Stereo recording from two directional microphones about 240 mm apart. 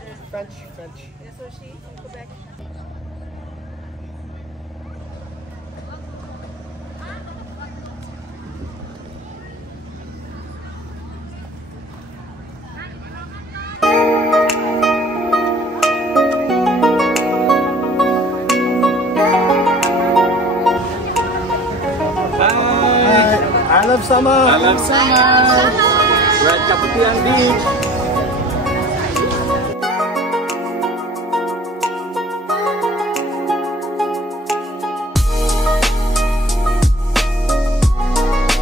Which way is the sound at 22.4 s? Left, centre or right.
Right.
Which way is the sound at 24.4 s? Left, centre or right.
Right.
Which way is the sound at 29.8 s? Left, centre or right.
Centre.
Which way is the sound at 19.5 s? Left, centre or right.
Centre.